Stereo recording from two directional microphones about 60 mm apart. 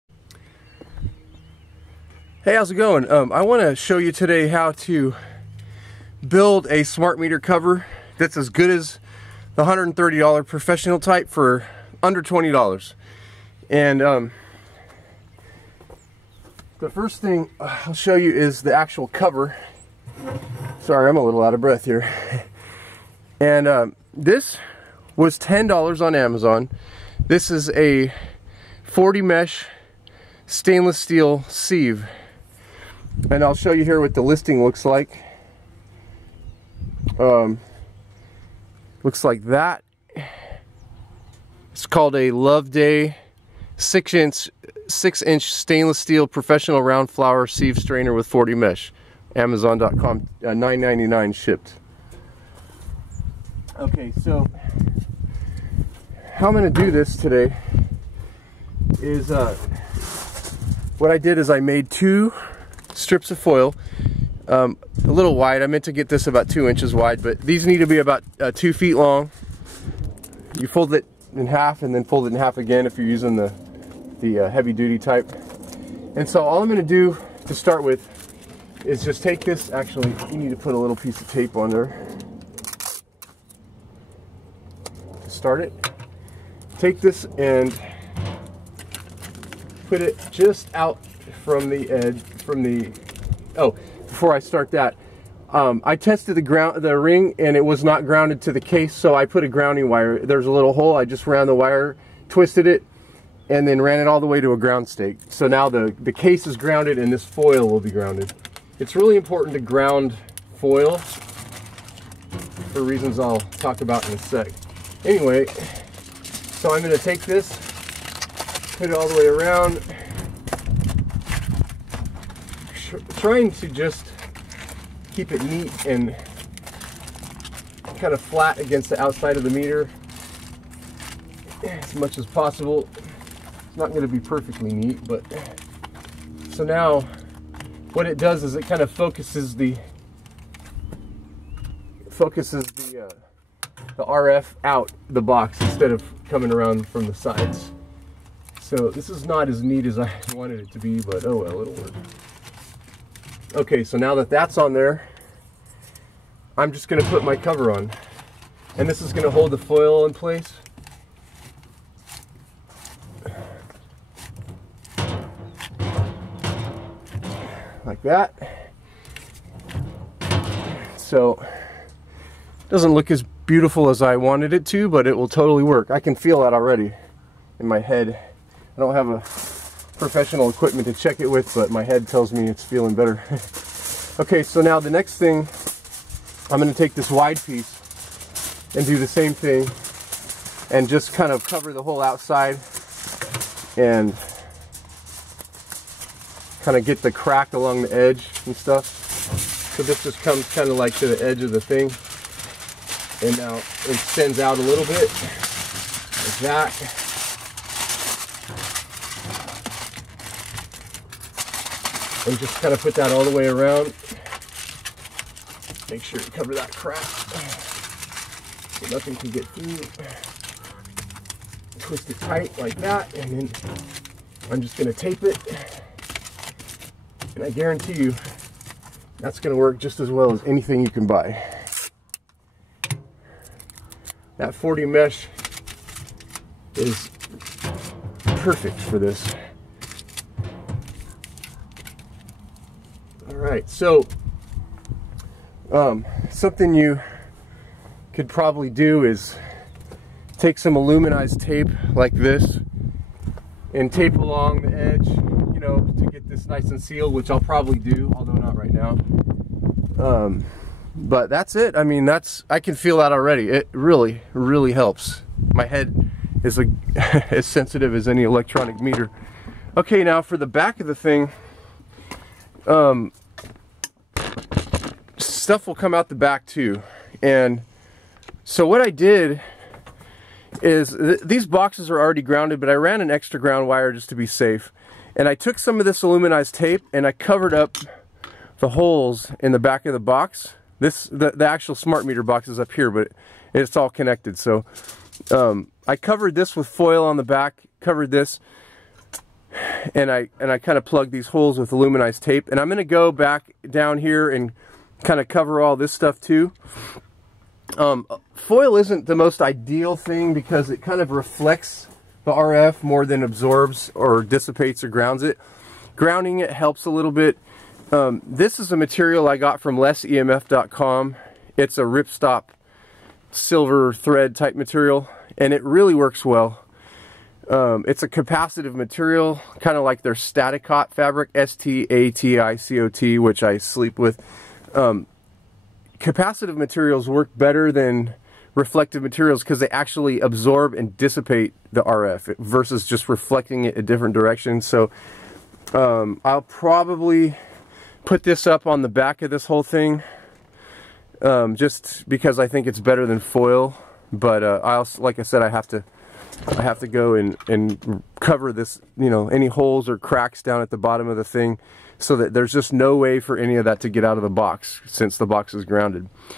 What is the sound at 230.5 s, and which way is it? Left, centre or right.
Speech, right.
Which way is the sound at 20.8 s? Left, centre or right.
Right.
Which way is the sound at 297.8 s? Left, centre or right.
Left.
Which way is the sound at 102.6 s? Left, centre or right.
Right.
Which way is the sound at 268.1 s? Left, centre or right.
Left.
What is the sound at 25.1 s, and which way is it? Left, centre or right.
Speech, right.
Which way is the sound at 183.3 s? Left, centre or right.
Right.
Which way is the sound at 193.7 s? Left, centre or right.
Right.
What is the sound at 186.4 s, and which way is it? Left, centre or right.
Speech, right.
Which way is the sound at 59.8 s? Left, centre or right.
Right.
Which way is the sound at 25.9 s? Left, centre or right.
Centre.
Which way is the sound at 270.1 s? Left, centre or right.
Centre.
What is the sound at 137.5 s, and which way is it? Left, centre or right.
Speech, centre.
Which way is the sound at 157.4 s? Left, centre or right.
Centre.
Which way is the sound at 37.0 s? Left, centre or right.
Right.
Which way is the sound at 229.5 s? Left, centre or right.
Right.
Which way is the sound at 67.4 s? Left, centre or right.
Right.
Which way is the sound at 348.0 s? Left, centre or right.
Left.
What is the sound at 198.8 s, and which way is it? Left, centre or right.
Speech, centre.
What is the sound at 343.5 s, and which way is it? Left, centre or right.
Speech, left.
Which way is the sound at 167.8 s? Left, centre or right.
Right.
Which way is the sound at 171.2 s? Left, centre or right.
Right.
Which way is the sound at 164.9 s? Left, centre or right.
Right.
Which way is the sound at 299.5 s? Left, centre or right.
Left.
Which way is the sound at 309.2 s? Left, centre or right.
Left.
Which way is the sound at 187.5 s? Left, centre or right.
Right.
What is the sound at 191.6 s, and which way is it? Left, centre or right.
Speech, right.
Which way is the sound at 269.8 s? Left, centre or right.
Centre.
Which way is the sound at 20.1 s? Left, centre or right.
Right.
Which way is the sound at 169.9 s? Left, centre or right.
Centre.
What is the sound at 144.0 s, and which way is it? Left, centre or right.
Speech, right.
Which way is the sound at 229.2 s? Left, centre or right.
Centre.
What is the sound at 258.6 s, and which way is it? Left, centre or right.
Speech, right.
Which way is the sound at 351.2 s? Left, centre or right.
Left.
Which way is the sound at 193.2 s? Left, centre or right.
Centre.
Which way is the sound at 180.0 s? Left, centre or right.
Right.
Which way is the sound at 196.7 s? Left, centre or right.
Right.